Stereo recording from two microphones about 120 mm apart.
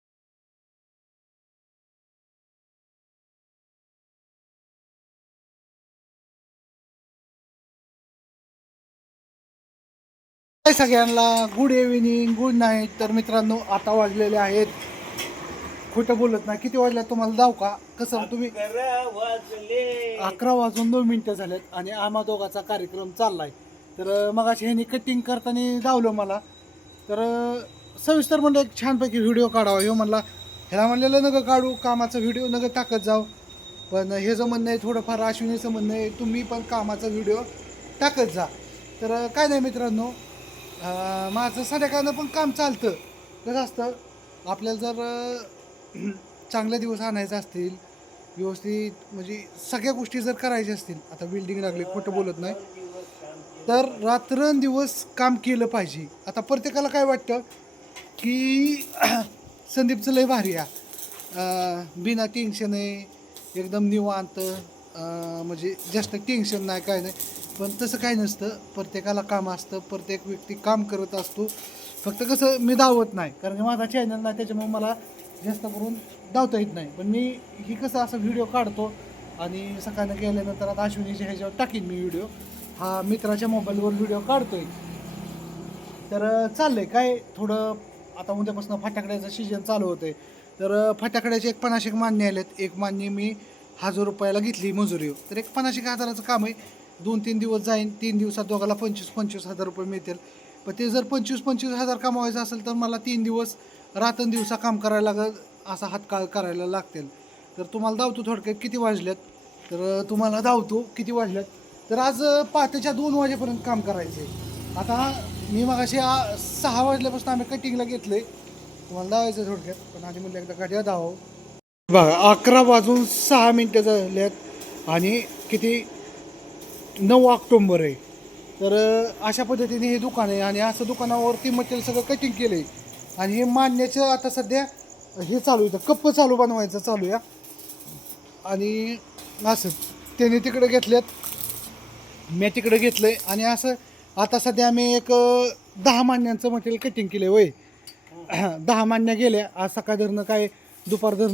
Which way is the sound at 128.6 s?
35° left (ahead or behind).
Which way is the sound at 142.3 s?
5° left (ahead or behind).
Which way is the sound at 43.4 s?
Centre (ahead or behind).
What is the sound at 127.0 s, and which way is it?
Speech, 10° left (ahead or behind).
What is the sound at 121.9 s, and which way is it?
Speech, 10° left (ahead or behind).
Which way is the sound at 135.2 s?
35° left (ahead or behind).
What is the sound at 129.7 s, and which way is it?
A man's voice, 15° left (ahead or behind).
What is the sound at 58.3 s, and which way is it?
Speech, 10° left (ahead or behind).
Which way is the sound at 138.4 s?
5° left (ahead or behind).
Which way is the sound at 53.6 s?
5° right (ahead or behind).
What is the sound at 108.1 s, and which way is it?
Speech, 5° right (ahead or behind).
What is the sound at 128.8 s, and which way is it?
Speech, 20° left (ahead or behind).